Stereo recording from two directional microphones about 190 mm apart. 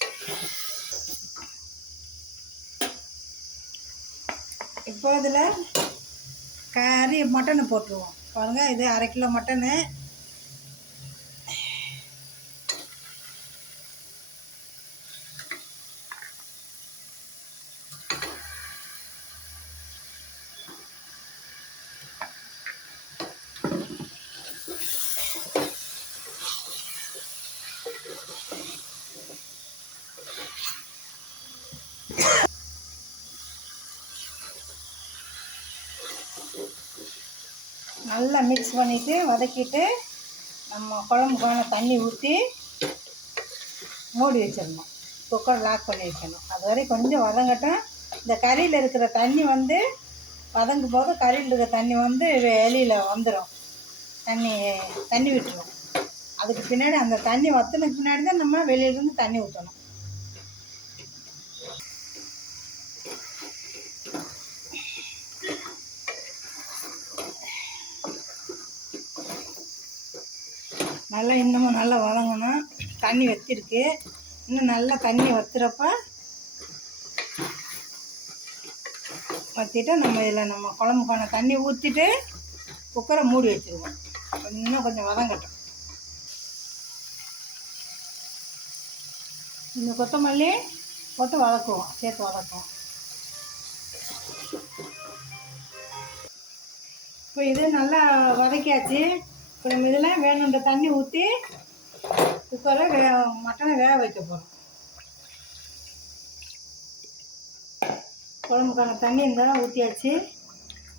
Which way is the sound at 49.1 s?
35° right (ahead or behind).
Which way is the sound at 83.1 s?
55° right (ahead or behind).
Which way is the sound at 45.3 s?
35° right (ahead or behind).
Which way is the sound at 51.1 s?
30° right (ahead or behind).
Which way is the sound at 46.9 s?
35° right (ahead or behind).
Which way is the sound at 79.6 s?
50° right (ahead or behind).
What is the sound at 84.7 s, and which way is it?
Speech, 50° right (ahead or behind).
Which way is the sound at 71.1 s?
50° right (ahead or behind).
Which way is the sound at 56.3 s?
45° right (ahead or behind).